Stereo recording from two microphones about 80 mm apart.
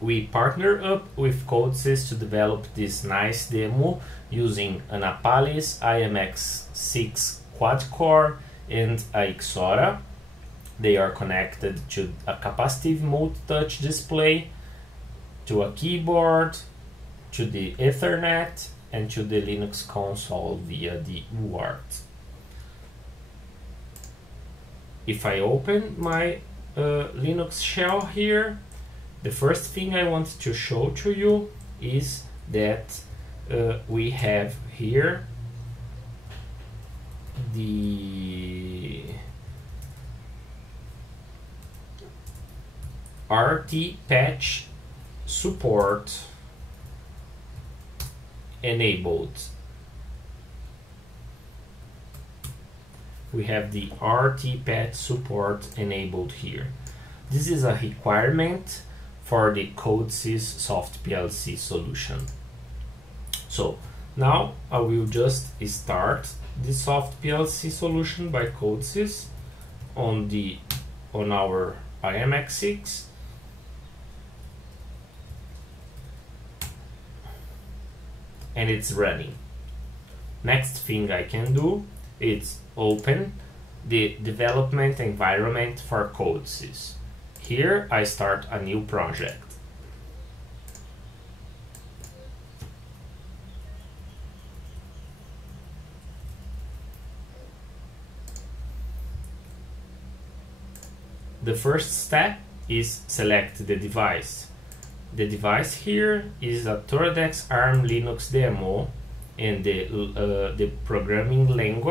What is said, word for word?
We partnered up with Codesys to develop this nice demo using an Apalis I M X six quad-core and a Xora. They are connected to a capacitive multi-touch display, to a keyboard, to the Ethernet, and to the Linux console via the U A R T. If I open my uh, Linux shell here, the first thing I want to show to you is that uh, we have here the R T patch support enabled. We have the R T patch support enabled here. This is a requirement for the Codesys Soft P L C solution. So now I will just start the Soft P L C solution by Codesys on the on our I M X six. And it's running. Next thing I can do is open the development environment for Codesys. Here I start a new project. The first step is select the device. The device here is a Toradex ARM Linux demo, and the, uh, the programming language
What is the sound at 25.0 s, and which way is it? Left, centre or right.
Speech, centre.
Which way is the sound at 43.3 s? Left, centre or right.
Right.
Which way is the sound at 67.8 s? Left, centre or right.
Right.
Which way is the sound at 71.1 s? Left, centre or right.
Right.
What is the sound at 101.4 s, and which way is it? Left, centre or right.
Speech, centre.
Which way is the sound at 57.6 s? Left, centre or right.
Right.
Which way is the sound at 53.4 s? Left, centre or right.
Centre.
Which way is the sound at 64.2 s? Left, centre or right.
Centre.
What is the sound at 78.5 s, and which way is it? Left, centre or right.
Speech, right.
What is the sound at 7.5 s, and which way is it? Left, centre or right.
Speech, right.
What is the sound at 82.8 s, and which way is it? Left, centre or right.
Speech, centre.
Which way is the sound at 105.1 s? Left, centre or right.
Right.